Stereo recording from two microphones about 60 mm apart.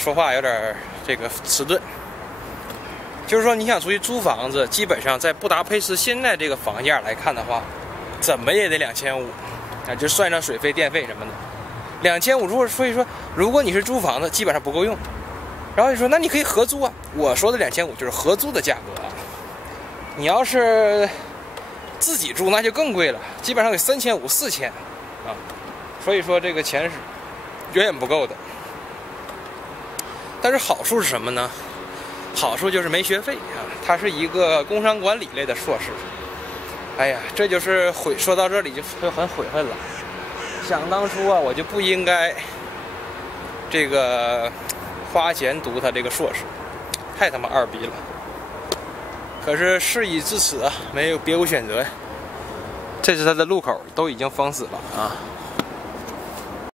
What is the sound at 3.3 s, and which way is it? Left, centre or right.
Speech, centre.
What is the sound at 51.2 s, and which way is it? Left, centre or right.
Speech, centre.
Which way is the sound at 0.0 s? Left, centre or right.
Centre.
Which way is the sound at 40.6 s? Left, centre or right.
Centre.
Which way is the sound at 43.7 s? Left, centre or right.
Centre.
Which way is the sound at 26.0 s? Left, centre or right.
Centre.